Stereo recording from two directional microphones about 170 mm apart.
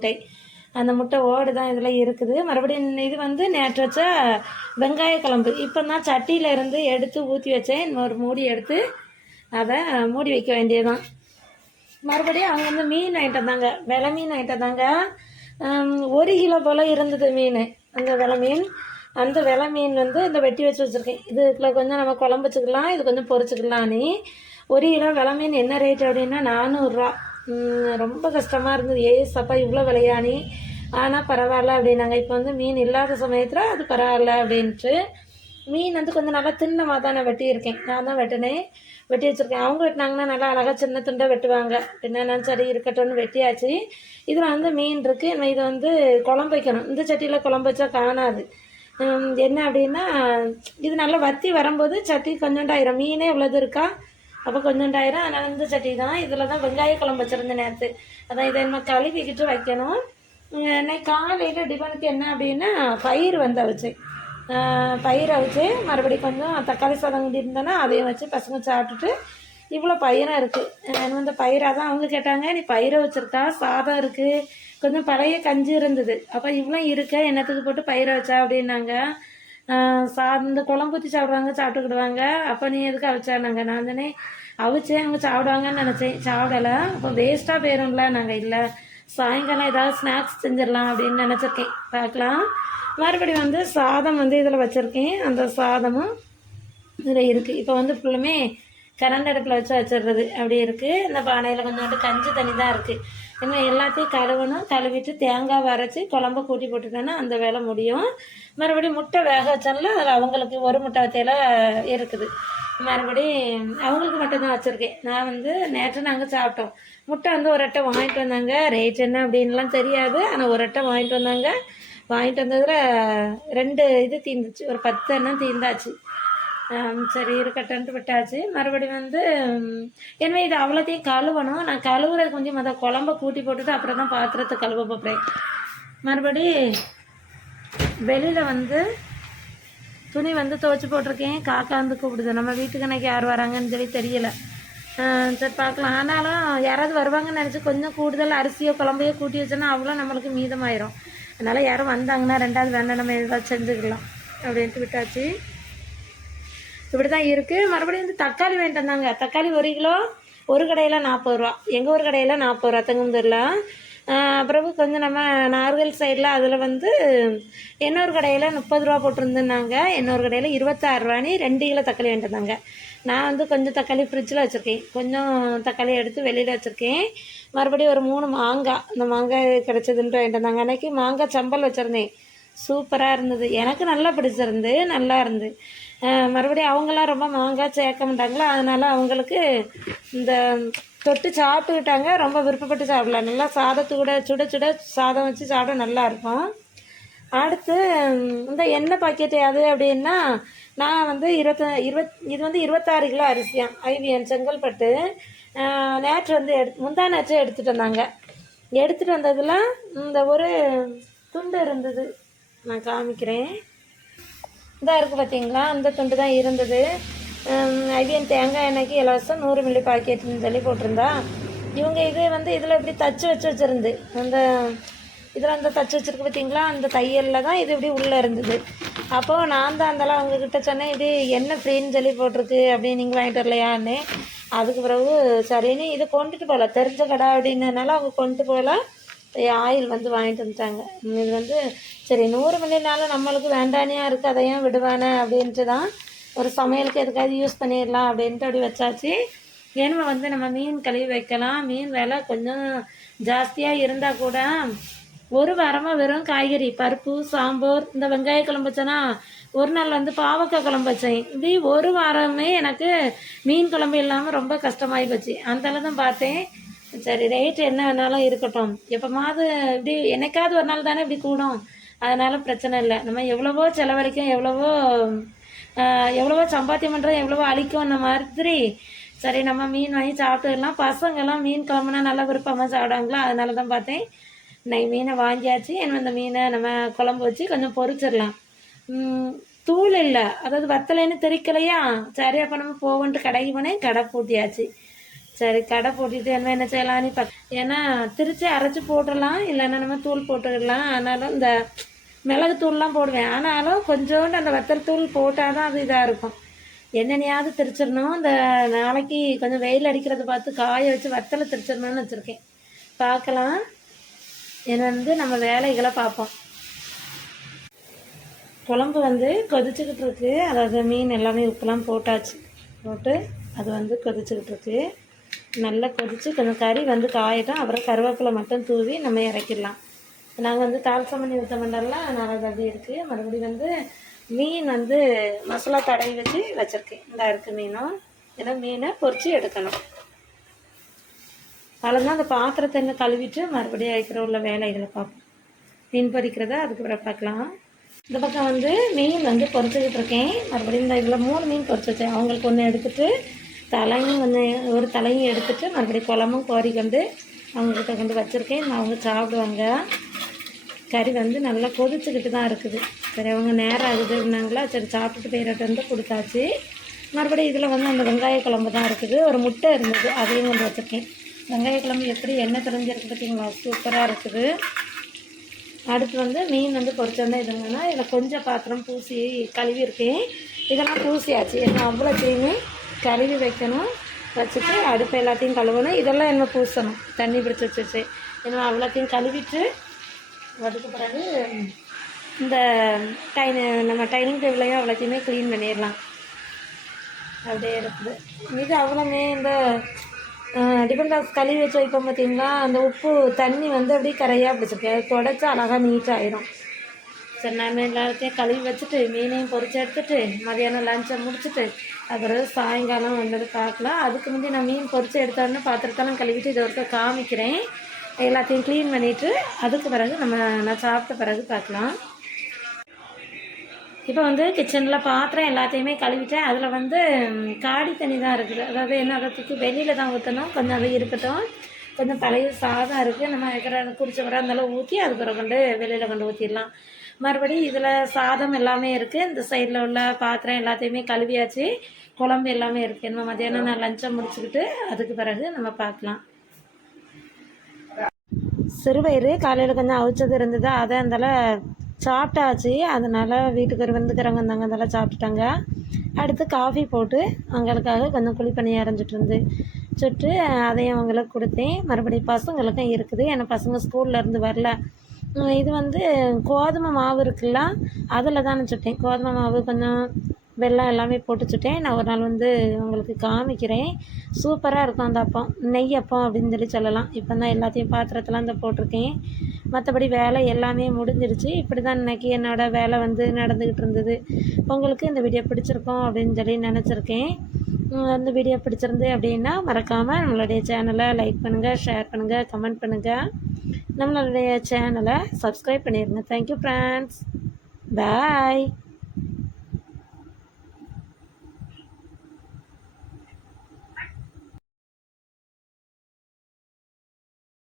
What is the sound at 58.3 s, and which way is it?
A woman's voice, 5° left (ahead or behind).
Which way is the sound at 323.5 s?
Centre (ahead or behind).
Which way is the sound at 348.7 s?
5° left (ahead or behind).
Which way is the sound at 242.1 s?
5° left (ahead or behind).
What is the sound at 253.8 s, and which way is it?
A woman's voice, centre (ahead or behind).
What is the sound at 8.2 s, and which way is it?
A woman's voice, 20° left (ahead or behind).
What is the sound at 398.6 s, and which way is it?
A woman's voice, 15° left (ahead or behind).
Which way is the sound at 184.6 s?
5° left (ahead or behind).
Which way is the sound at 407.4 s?
5° left (ahead or behind).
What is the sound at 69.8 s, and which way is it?
A woman's voice, 5° left (ahead or behind).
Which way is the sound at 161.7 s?
Centre (ahead or behind).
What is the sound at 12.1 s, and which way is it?
Speech, 20° left (ahead or behind).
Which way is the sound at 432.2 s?
15° left (ahead or behind).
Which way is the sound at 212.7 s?
Centre (ahead or behind).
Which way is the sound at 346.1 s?
Centre (ahead or behind).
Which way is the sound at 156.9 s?
Centre (ahead or behind).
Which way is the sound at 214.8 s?
Centre (ahead or behind).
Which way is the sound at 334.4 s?
Centre (ahead or behind).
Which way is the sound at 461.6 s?
Centre (ahead or behind).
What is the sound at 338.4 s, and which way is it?
Speech, centre (ahead or behind).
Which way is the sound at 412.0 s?
15° left (ahead or behind).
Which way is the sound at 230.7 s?
Centre (ahead or behind).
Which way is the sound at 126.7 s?
10° left (ahead or behind).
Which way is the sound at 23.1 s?
5° left (ahead or behind).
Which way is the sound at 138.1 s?
15° right (ahead or behind).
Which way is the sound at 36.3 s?
5° left (ahead or behind).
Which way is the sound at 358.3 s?
Centre (ahead or behind).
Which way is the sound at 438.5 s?
5° left (ahead or behind).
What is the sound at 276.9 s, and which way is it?
A woman's voice, 5° left (ahead or behind).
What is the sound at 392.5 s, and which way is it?
A woman's voice, 10° left (ahead or behind).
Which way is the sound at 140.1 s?
10° right (ahead or behind).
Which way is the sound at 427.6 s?
10° left (ahead or behind).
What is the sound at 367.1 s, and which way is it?
Speech, 5° left (ahead or behind).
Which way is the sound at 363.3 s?
5° left (ahead or behind).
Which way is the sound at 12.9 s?
10° left (ahead or behind).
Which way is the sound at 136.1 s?
35° right (ahead or behind).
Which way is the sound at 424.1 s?
5° left (ahead or behind).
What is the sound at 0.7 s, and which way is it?
A woman's voice, 5° left (ahead or behind).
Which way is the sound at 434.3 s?
5° left (ahead or behind).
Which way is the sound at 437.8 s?
5° left (ahead or behind).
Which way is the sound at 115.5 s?
10° left (ahead or behind).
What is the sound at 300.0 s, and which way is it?
A woman's voice, 10° left (ahead or behind).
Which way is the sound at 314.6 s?
Centre (ahead or behind).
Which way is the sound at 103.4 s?
10° left (ahead or behind).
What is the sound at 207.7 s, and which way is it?
A woman's voice, centre (ahead or behind).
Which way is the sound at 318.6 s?
Centre (ahead or behind).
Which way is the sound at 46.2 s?
5° left (ahead or behind).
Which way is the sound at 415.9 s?
15° left (ahead or behind).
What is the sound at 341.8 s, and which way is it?
Speech, 5° left (ahead or behind).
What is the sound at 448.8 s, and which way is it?
A woman's voice, 5° right (ahead or behind).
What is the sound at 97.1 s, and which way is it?
Speech, 10° left (ahead or behind).